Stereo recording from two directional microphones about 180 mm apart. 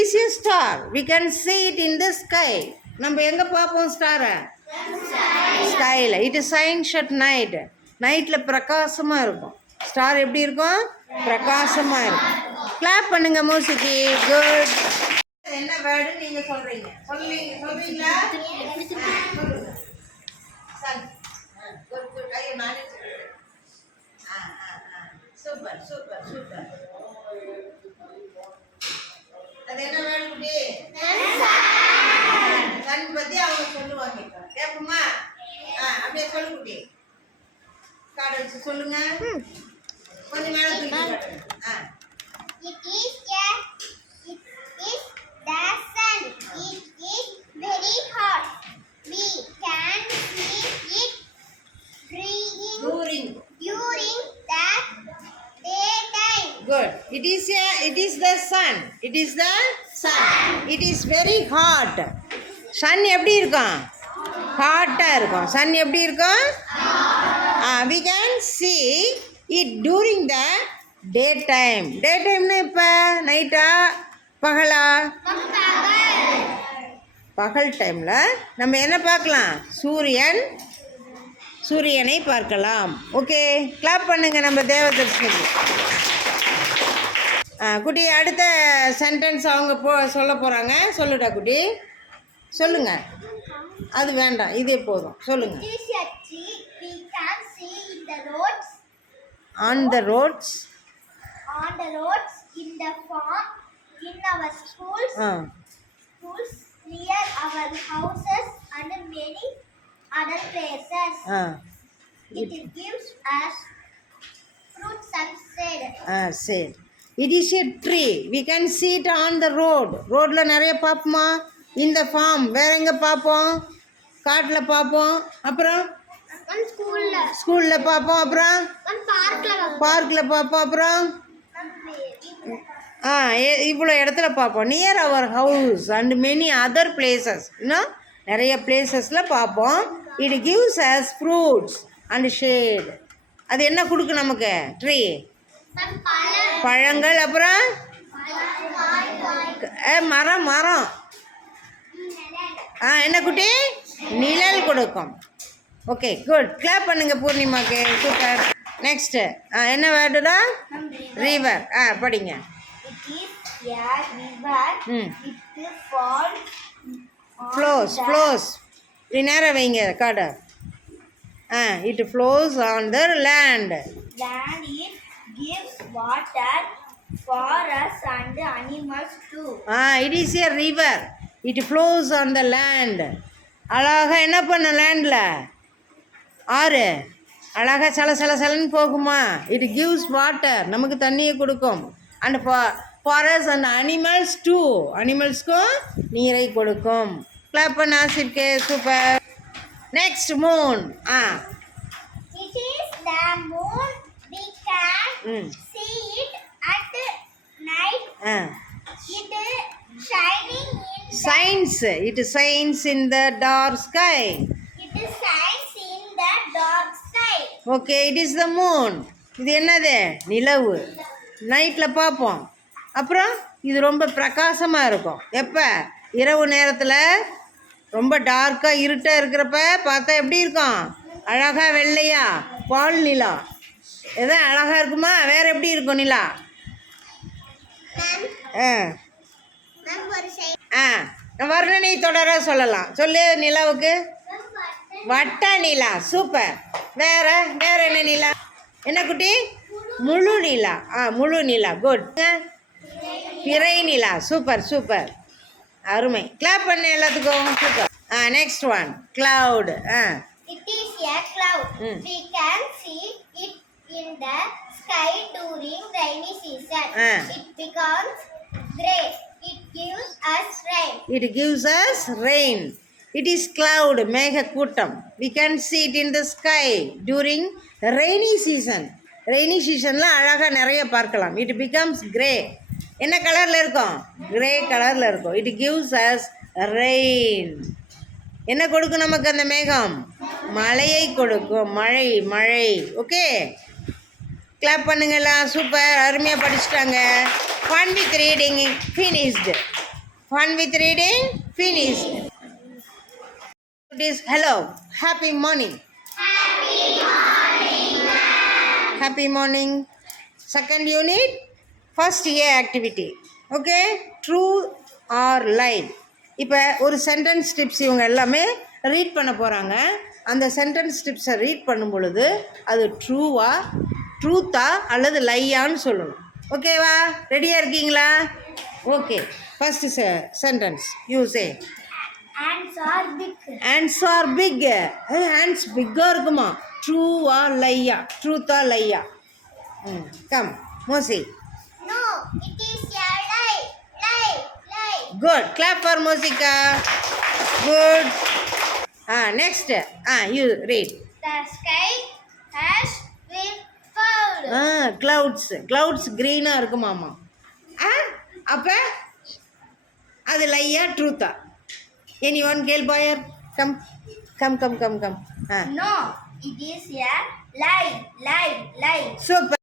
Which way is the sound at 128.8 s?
50° right (ahead or behind).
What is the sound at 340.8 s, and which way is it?
A woman's voice, 15° left (ahead or behind).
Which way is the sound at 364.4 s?
15° left (ahead or behind).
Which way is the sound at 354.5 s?
20° left (ahead or behind).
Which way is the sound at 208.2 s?
10° left (ahead or behind).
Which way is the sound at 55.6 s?
Centre (ahead or behind).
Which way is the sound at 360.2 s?
45° left (ahead or behind).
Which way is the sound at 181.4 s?
10° left (ahead or behind).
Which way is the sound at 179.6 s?
Centre (ahead or behind).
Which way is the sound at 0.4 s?
5° right (ahead or behind).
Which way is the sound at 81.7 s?
35° left (ahead or behind).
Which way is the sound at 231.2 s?
5° right (ahead or behind).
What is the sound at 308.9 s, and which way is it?
A woman's voice, 10° right (ahead or behind).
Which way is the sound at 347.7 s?
5° right (ahead or behind).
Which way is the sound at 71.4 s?
Centre (ahead or behind).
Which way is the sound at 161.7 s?
5° right (ahead or behind).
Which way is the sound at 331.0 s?
10° left (ahead or behind).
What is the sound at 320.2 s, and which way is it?
Speech, 20° left (ahead or behind).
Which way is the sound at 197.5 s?
Centre (ahead or behind).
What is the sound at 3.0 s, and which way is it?
A man's voice, 45° left (ahead or behind).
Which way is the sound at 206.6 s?
Centre (ahead or behind).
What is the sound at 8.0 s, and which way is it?
A woman's voice, 5° right (ahead or behind).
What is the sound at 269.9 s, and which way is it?
A woman's voice, 5° left (ahead or behind).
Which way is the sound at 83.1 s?
15° left (ahead or behind).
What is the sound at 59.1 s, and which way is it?
Speech, 55° right (ahead or behind).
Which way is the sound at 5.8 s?
10° left (ahead or behind).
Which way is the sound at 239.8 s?
65° left (ahead or behind).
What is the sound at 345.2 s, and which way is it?
A woman's voice, 5° left (ahead or behind).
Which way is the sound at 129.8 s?
20° left (ahead or behind).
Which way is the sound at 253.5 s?
Centre (ahead or behind).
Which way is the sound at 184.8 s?
5° right (ahead or behind).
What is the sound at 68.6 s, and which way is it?
Speech, 40° right (ahead or behind).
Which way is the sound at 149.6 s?
10° left (ahead or behind).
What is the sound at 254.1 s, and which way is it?
A woman's voice, 5° right (ahead or behind).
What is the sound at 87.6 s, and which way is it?
A woman's voice, 10° left (ahead or behind).